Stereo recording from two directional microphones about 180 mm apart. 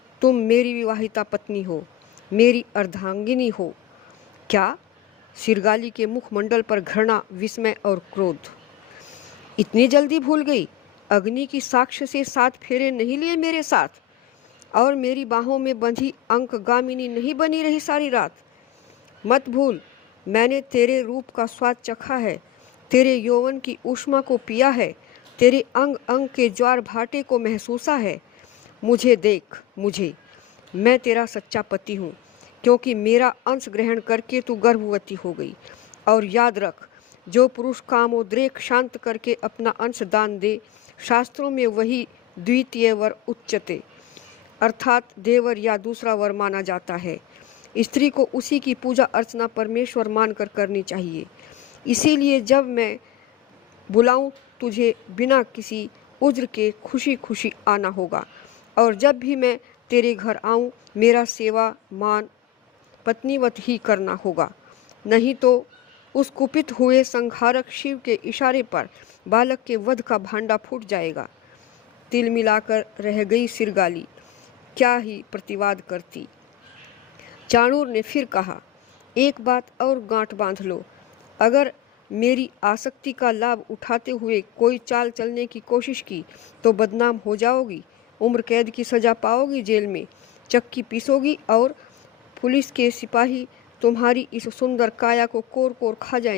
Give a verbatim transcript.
तुम मेरी विवाहिता पत्नी हो, मेरी अर्धांगिनी हो। क्या? सिरगाली के मुखमंडल पर घृणा, विस्मय और क्रोध। इतनी जल्दी भूल गई? अग्नि की साक्ष्य से सात फेरे नहीं लिए मेरे साथ, और मेरी बाहों में बंधी अंकगामिनी नहीं बनी रही सारी रात। मत भूल, मैंने तेरे रूप का स्वाद चखा है, तेरे यौवन की ऊष्मा को पिया है, तेरे अंग अंग के ज्वार भाटे को महसूसा है। मुझे देख, मुझे, मैं तेरा सच्चा पति हूँ, क्योंकि मेरा अंश ग्रहण करके तू गर्भवती हो गई। और याद रख, जो पुरुष कामोद्रेक शांत करके अपना अंश दान दे, शास्त्रों में वही द्वितीय वर उच्चते, अर्थात देवर या दूसरा वर माना जाता है। स्त्री को उसी की पूजा अर्चना परमेश्वर मानकर करनी चाहिए। इसीलिए जब मैं बुलाऊं, तुझे बिना किसी उज्र के खुशी खुशी आना होगा, और जब भी मैं तेरे घर आऊं, मेरा सेवा मान पत्नीवत ही करना होगा। नहीं तो उस कुपित हुए संहारक शिव के इशारे पर बालक के वध का भांडा फूट जाएगा। तिल मिलाकर रह गई सिरगाली, क्या ही प्रतिवाद करती। चाणूर ने फिर कहा, एक बात और गांठ बांध लो, अगर मेरी आसक्ति का लाभ उठाते हुए कोई चाल चलने की कोशिश की तो बदनाम हो जाओगी, उम्र कैद की सज़ा पाओगी, जेल में चक्की पीसोगी, और पुलिस के सिपाही तुम्हारी इस सुंदर काया को कोर कोर खा जाएंगे।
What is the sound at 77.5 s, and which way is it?
Speech, 55° left (ahead or behind).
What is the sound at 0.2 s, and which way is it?
Speech, 50° left (ahead or behind).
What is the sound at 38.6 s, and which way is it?
Speech, 55° left (ahead or behind).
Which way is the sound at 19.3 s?
50° left (ahead or behind).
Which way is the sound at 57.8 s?
55° left (ahead or behind).